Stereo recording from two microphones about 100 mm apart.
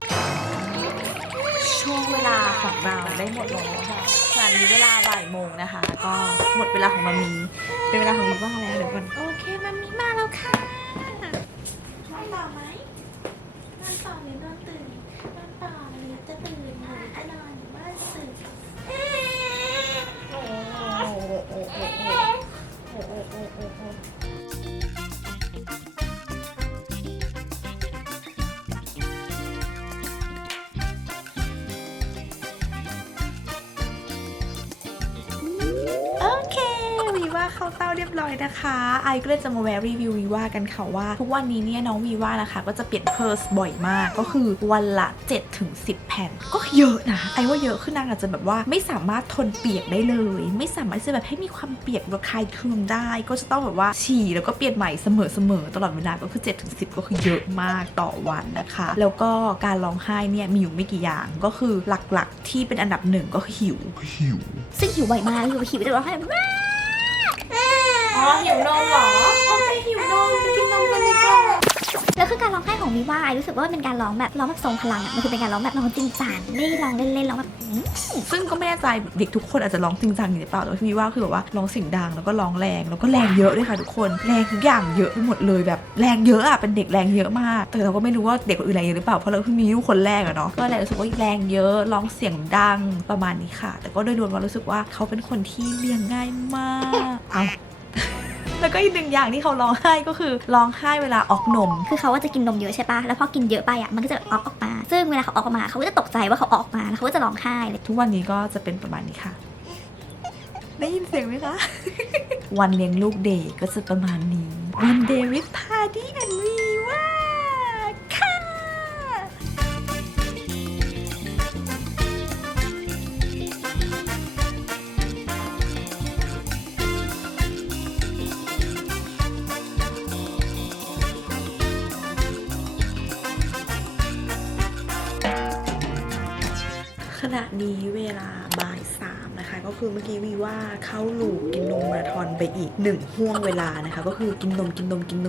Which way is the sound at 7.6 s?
15° right (ahead or behind).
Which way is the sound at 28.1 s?
Centre (ahead or behind).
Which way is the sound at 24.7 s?
Centre (ahead or behind).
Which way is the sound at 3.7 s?
20° right (ahead or behind).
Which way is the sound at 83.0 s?
Centre (ahead or behind).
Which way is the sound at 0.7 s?
15° left (ahead or behind).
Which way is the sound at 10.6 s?
10° right (ahead or behind).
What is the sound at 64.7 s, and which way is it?
Speech, centre (ahead or behind).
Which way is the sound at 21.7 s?
20° right (ahead or behind).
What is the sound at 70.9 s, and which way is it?
Baby cry, 15° right (ahead or behind).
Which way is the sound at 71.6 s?
Centre (ahead or behind).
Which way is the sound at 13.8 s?
20° right (ahead or behind).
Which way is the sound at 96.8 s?
15° right (ahead or behind).